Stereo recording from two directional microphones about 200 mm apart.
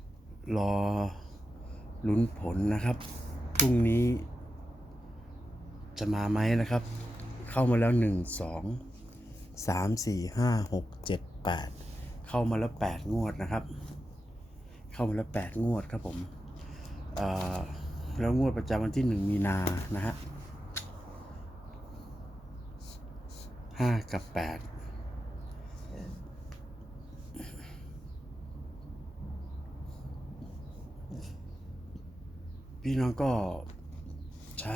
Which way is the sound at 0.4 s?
Centre (ahead or behind).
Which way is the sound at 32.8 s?
Centre (ahead or behind).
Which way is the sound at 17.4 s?
Centre (ahead or behind).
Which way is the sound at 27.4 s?
Centre (ahead or behind).